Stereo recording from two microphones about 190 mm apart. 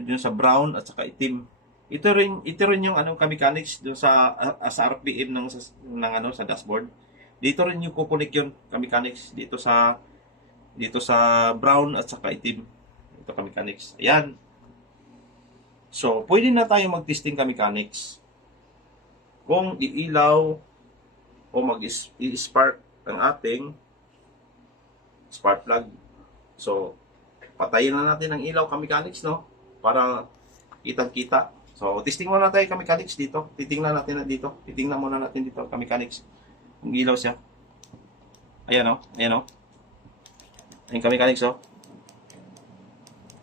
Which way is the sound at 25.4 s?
20° right (ahead or behind).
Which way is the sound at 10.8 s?
35° right (ahead or behind).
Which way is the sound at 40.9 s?
70° right (ahead or behind).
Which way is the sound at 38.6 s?
70° right (ahead or behind).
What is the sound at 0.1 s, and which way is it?
A man's voice, 35° right (ahead or behind).